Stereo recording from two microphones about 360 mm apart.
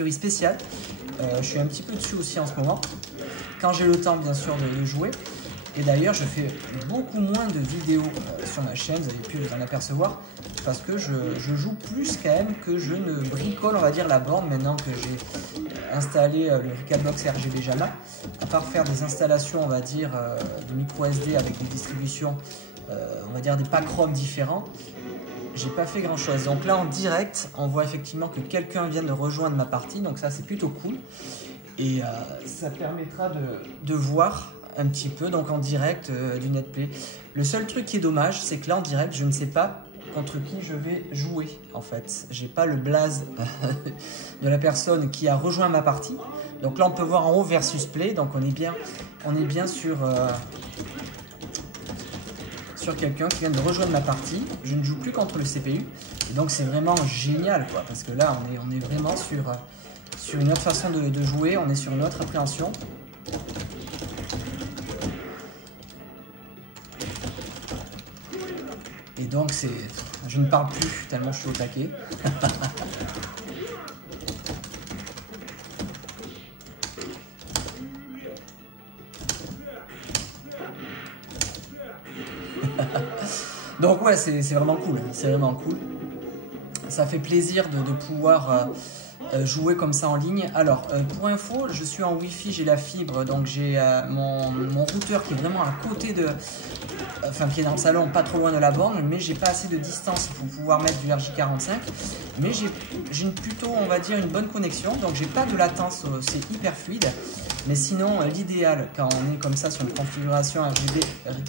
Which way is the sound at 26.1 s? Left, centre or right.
Centre.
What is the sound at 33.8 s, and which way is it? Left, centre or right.
Speech, centre.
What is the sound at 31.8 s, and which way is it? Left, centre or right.
Speech, centre.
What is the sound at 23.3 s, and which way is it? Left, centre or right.
Speech, right.